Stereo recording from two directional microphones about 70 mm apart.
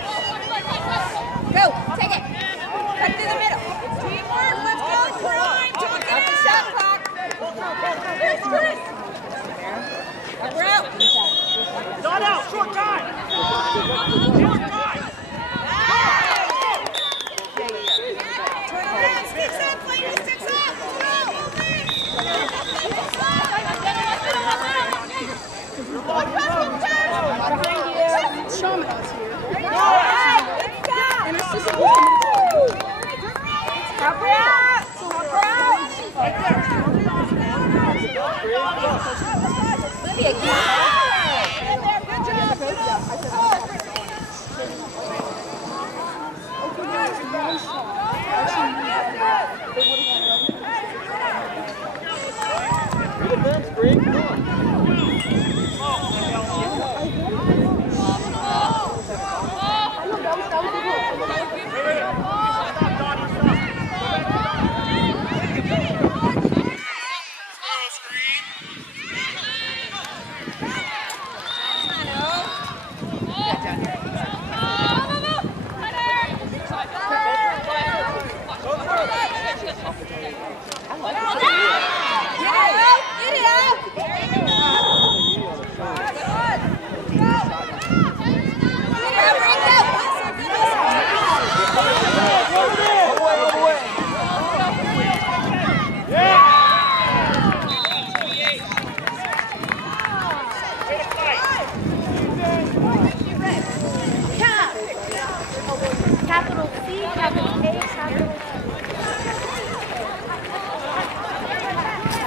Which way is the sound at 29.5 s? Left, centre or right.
Right.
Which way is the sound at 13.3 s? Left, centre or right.
Centre.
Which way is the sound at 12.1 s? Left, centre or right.
Centre.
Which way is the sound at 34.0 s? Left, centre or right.
Right.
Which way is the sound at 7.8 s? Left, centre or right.
Centre.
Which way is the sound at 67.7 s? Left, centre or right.
Right.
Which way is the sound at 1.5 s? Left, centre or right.
Right.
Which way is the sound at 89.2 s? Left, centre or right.
Right.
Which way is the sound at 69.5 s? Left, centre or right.
Centre.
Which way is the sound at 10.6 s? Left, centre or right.
Right.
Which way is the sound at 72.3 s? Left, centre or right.
Centre.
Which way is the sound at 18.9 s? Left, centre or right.
Right.